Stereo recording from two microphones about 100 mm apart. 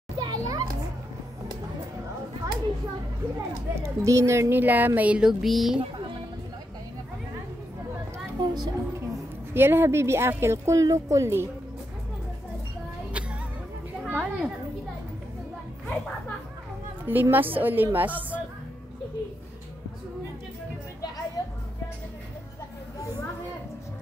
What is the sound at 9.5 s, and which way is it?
A woman's voice, 25° right (ahead or behind).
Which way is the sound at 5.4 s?
Centre (ahead or behind).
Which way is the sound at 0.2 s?
45° right (ahead or behind).